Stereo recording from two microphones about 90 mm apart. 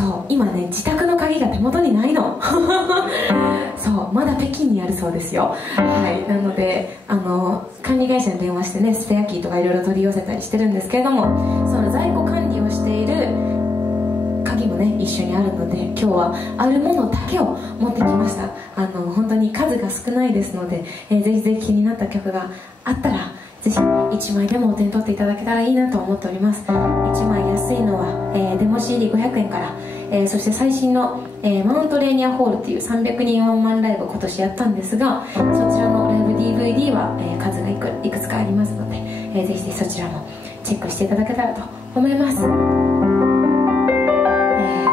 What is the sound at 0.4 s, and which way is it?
A woman's voice, 20° right (ahead or behind).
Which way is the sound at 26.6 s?
20° right (ahead or behind).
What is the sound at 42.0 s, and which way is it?
A woman's voice, 20° right (ahead or behind).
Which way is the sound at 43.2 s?
25° right (ahead or behind).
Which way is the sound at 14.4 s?
20° right (ahead or behind).